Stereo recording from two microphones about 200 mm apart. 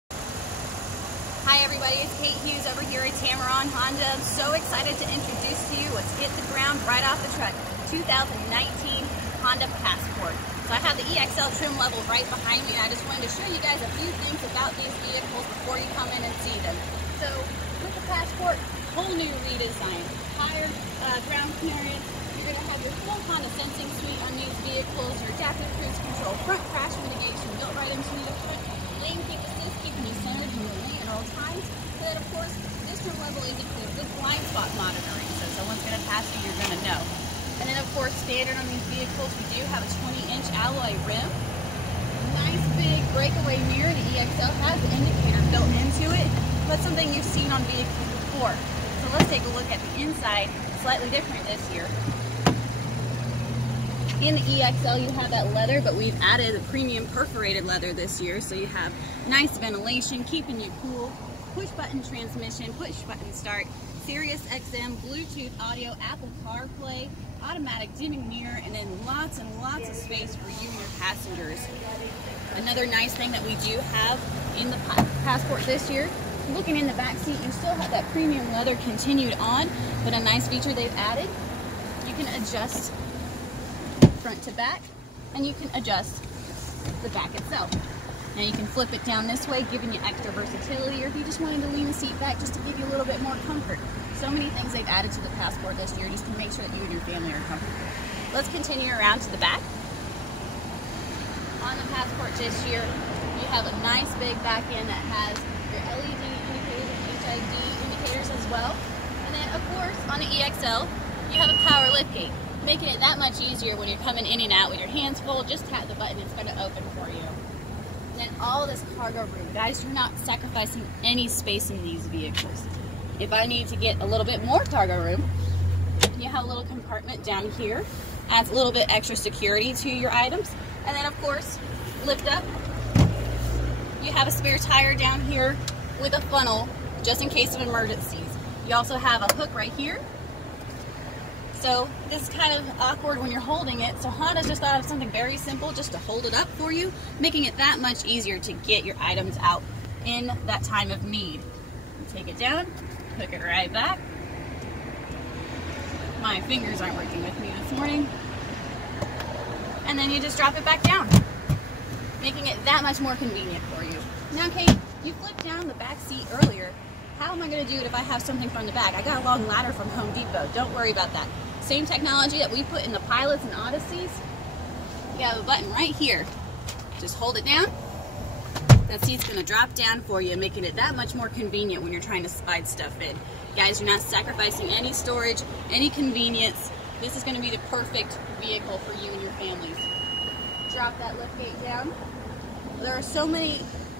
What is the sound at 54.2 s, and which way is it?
Speech, 10° left (ahead or behind).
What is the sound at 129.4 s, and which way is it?
Speech, 30° left (ahead or behind).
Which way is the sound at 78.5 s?
30° left (ahead or behind).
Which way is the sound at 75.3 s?
5° left (ahead or behind).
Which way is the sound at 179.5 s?
70° left (ahead or behind).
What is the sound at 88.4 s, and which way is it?
Speech, 25° right (ahead or behind).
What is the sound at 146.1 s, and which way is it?
Speech, 55° left (ahead or behind).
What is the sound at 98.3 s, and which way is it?
Speech, 15° right (ahead or behind).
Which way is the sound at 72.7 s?
55° left (ahead or behind).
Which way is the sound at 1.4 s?
15° left (ahead or behind).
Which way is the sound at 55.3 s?
40° left (ahead or behind).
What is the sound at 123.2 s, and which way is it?
Speech, 35° left (ahead or behind).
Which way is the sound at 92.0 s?
15° right (ahead or behind).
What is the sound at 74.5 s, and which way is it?
Speech, 20° left (ahead or behind).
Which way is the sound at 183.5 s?
75° left (ahead or behind).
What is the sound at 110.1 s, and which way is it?
Speech, 5° left (ahead or behind).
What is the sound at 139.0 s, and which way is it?
Speech, 5° left (ahead or behind).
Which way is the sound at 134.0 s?
30° left (ahead or behind).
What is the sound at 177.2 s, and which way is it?
Speech, 45° left (ahead or behind).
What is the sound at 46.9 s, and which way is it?
Speech, 15° left (ahead or behind).